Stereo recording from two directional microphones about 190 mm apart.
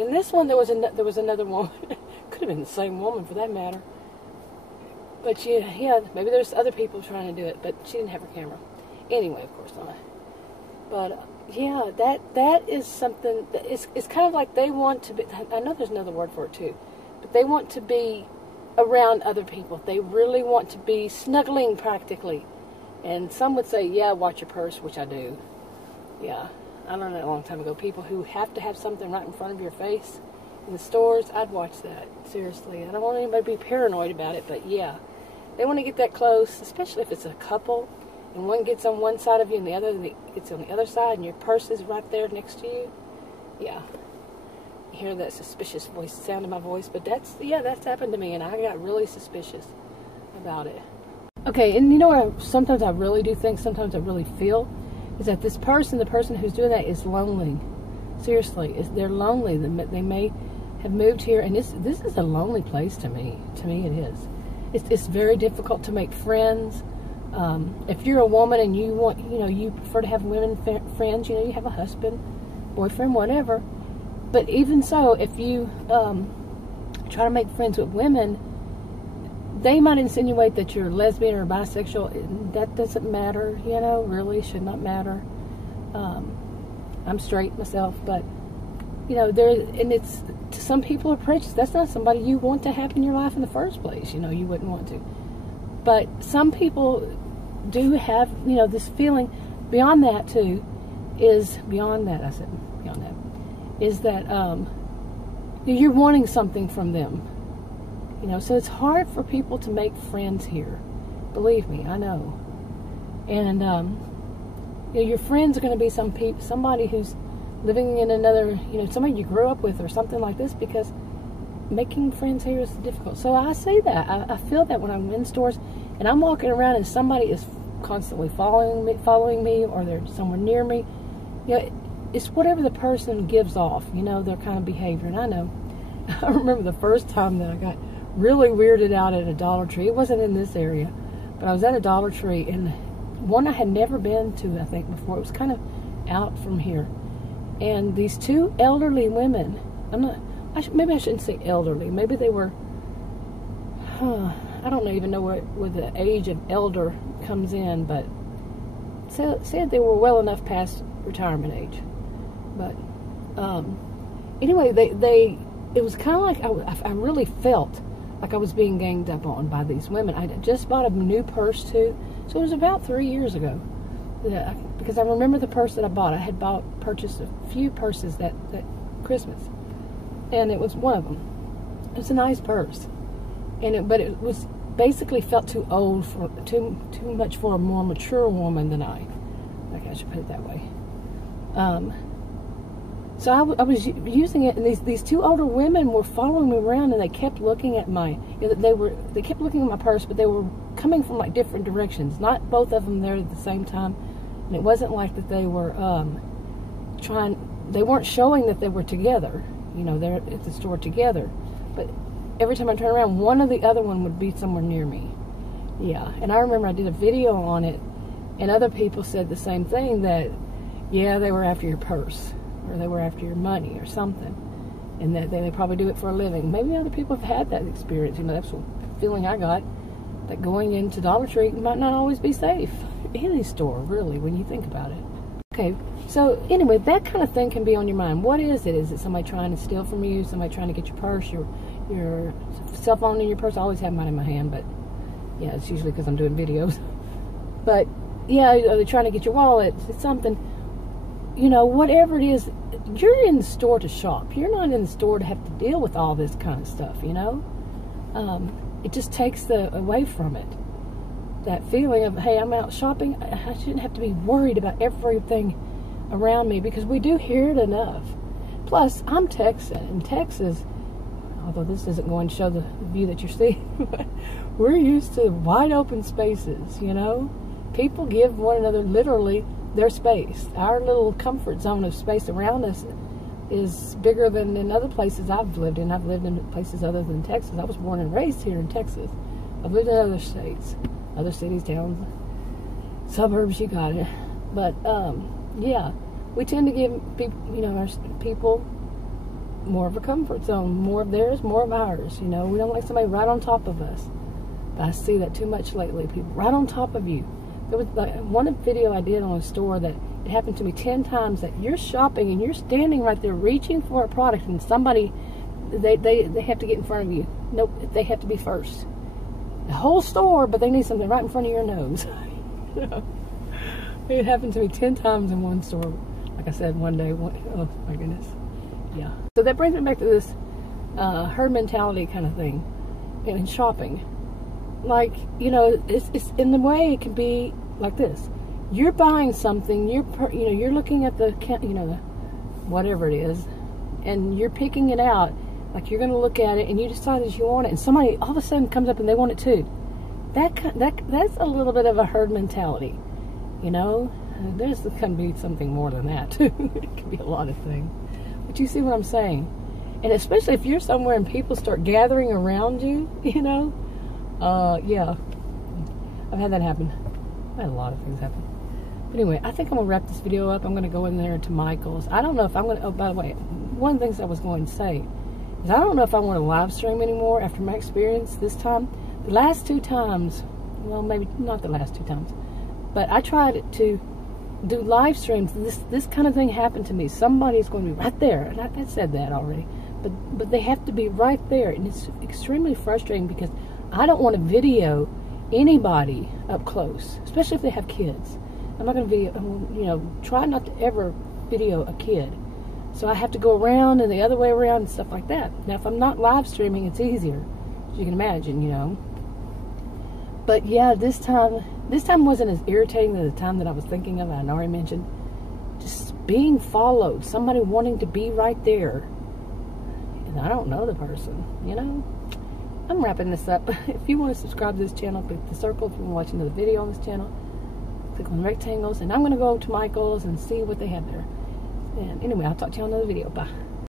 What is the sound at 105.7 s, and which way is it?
Speech, 25° left (ahead or behind).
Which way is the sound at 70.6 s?
25° left (ahead or behind).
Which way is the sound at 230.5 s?
25° left (ahead or behind).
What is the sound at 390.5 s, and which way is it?
Speech, 20° left (ahead or behind).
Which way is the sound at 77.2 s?
25° left (ahead or behind).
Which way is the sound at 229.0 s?
20° left (ahead or behind).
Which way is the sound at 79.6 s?
25° left (ahead or behind).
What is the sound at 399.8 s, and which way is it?
Speech, 25° left (ahead or behind).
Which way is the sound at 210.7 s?
25° left (ahead or behind).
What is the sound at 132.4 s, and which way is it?
A woman's voice, 25° left (ahead or behind).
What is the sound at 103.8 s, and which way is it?
Speech, 25° left (ahead or behind).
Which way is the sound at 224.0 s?
30° left (ahead or behind).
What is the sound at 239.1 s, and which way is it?
Speech, 25° left (ahead or behind).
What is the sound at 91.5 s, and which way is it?
Speech, 25° left (ahead or behind).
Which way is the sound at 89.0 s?
25° left (ahead or behind).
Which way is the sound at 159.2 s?
25° left (ahead or behind).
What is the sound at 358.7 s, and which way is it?
Speech, 20° left (ahead or behind).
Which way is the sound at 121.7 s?
25° left (ahead or behind).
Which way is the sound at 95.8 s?
25° left (ahead or behind).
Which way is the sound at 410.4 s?
20° left (ahead or behind).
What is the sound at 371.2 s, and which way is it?
Speech, 25° left (ahead or behind).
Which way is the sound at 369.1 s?
25° left (ahead or behind).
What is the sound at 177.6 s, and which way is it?
A woman's voice, 25° left (ahead or behind).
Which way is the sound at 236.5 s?
20° left (ahead or behind).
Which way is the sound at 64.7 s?
25° left (ahead or behind).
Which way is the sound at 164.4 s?
25° left (ahead or behind).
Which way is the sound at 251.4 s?
25° left (ahead or behind).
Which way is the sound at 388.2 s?
20° left (ahead or behind).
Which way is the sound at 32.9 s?
25° left (ahead or behind).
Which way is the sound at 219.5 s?
25° left (ahead or behind).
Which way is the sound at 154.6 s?
25° left (ahead or behind).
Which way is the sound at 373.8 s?
20° left (ahead or behind).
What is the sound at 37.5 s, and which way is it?
Speech, 30° left (ahead or behind).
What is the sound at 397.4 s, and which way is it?
Speech, 20° left (ahead or behind).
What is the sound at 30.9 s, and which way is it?
Speech, 25° left (ahead or behind).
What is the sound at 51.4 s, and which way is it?
Speech, 25° left (ahead or behind).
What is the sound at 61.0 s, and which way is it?
Speech, 25° left (ahead or behind).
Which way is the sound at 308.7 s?
25° left (ahead or behind).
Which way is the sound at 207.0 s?
25° left (ahead or behind).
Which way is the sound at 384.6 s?
25° left (ahead or behind).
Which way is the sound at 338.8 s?
20° left (ahead or behind).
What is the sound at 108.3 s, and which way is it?
Speech, 25° left (ahead or behind).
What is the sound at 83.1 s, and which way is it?
Speech, 25° left (ahead or behind).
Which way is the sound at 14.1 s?
25° left (ahead or behind).